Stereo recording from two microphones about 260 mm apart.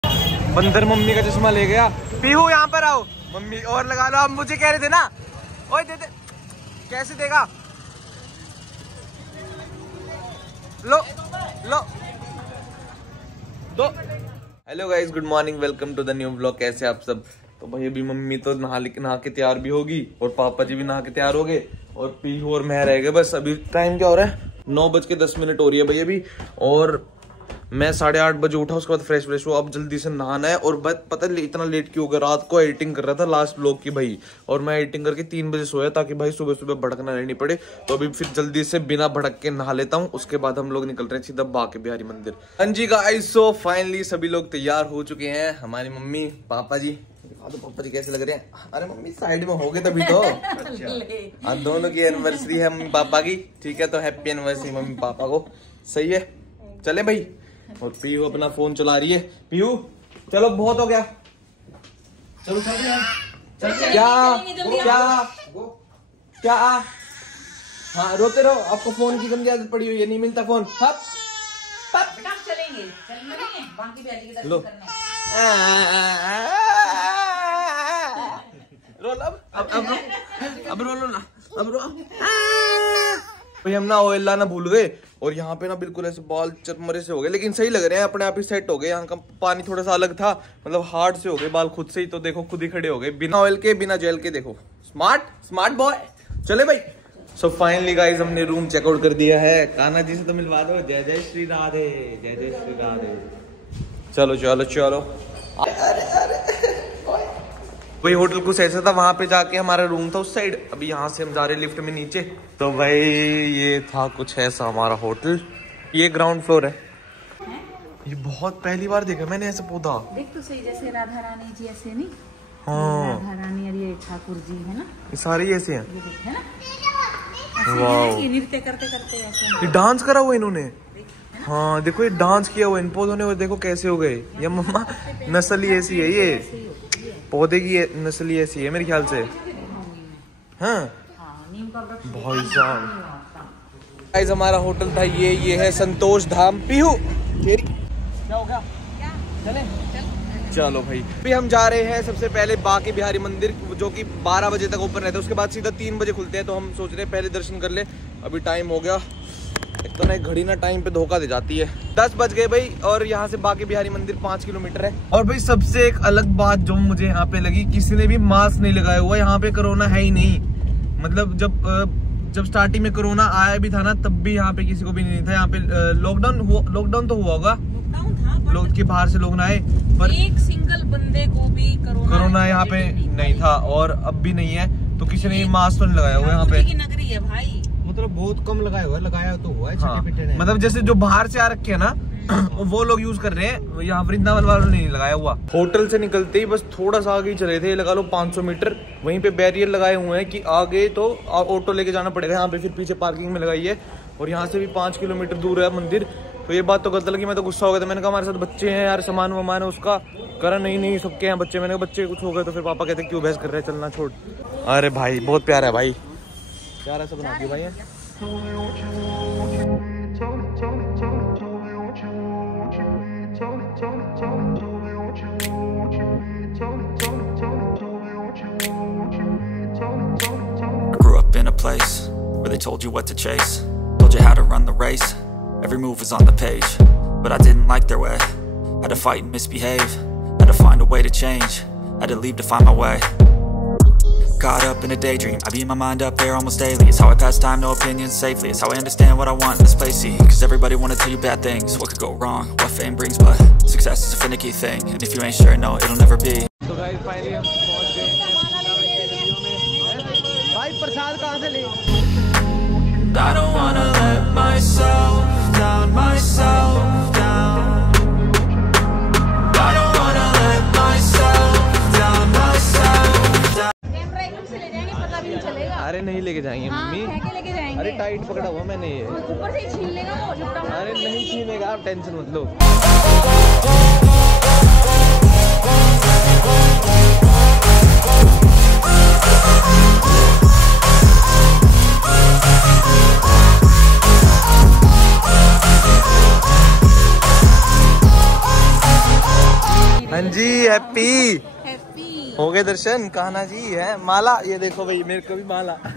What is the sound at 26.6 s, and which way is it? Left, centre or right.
A man's voice, centre.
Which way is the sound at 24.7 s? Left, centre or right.
Right.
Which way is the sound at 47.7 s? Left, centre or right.
Centre.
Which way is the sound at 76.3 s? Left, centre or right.
Centre.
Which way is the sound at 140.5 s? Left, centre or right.
Centre.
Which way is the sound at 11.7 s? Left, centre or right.
Centre.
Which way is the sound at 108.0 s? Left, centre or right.
Centre.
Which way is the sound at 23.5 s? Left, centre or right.
Centre.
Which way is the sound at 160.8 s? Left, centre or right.
Centre.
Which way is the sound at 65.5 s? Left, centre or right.
Left.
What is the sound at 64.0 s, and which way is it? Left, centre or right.
A man's voice, centre.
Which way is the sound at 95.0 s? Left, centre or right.
Centre.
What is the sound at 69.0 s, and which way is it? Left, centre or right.
A man's voice, centre.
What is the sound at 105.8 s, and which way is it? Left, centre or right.
Laughter, centre.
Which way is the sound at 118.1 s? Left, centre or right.
Centre.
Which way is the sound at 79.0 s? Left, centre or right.
Centre.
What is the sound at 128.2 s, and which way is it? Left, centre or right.
A woman's voice, left.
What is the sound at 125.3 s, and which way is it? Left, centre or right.
Speech, centre.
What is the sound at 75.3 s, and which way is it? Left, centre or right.
Carnatic music, left.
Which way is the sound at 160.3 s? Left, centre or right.
Right.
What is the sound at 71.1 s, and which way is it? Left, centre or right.
Goat, centre.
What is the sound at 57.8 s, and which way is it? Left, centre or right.
A man's voice, centre.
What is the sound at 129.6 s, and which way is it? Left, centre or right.
Speech, centre.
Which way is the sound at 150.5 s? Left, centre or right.
Centre.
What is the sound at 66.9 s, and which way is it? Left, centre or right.
Insect, centre.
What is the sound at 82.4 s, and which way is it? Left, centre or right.
Speech, centre.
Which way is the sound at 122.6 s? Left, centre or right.
Centre.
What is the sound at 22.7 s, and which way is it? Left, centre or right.
Speech, centre.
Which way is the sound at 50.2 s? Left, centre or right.
Centre.